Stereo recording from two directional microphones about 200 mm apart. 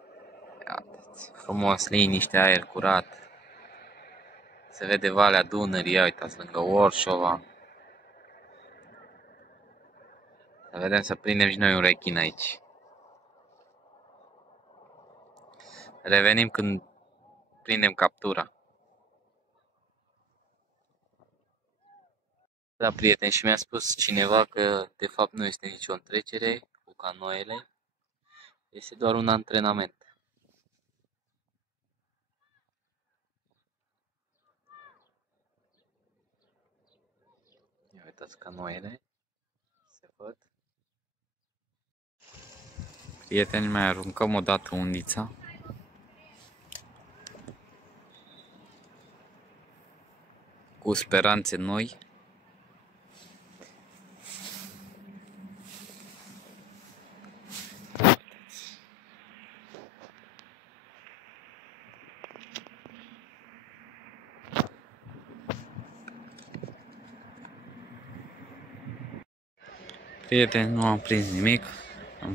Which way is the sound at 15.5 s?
Centre (ahead or behind).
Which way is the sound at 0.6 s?
5° left (ahead or behind).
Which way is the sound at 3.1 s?
60° left (ahead or behind).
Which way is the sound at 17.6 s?
5° left (ahead or behind).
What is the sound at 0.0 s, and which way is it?
Pig, 55° left (ahead or behind).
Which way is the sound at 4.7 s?
Centre (ahead or behind).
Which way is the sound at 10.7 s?
5° right (ahead or behind).